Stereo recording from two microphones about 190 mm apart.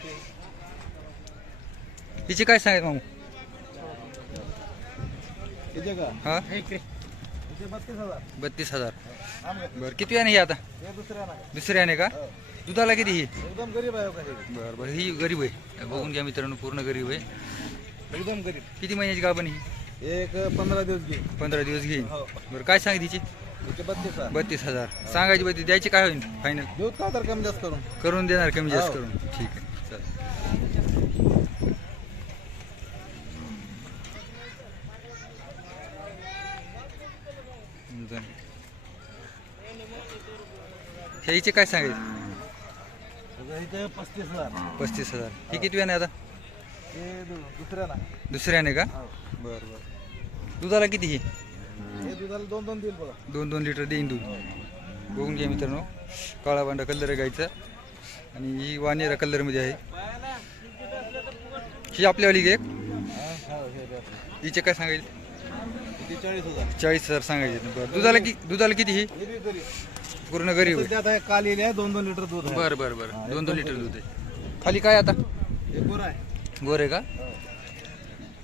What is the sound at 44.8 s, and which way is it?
Speech, 10° right (ahead or behind).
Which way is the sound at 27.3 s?
30° right (ahead or behind).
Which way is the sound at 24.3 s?
Centre (ahead or behind).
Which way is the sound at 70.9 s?
50° right (ahead or behind).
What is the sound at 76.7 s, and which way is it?
Speech, 5° right (ahead or behind).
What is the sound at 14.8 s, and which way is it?
Speech, 5° right (ahead or behind).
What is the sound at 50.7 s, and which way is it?
Speech, 10° right (ahead or behind).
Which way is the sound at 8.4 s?
10° right (ahead or behind).